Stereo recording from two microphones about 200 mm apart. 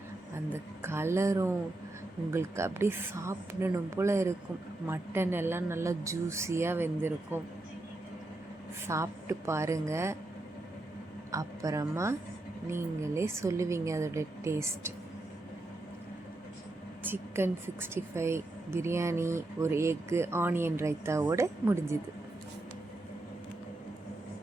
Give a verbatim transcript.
அந்த கலரும் உங்களுக்கு அப்படியே சாப்பிடணும் போல் இருக்கும். மட்டன் எல்லாம் நல்லா ஜூஸியாக வெந்திருக்கும். சாப்பிட்டு பாருங்கள், அப்புறமா நீங்களே சொல்லுவீங்க அதோட taste. Chicken sixty five, biryani, ஒரு எக்கு, ஆனியன் ரைத்தாவோடு முடிஞ்சுது.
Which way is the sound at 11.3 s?
15° right (ahead or behind).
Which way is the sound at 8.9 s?
15° right (ahead or behind).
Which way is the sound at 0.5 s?
10° right (ahead or behind).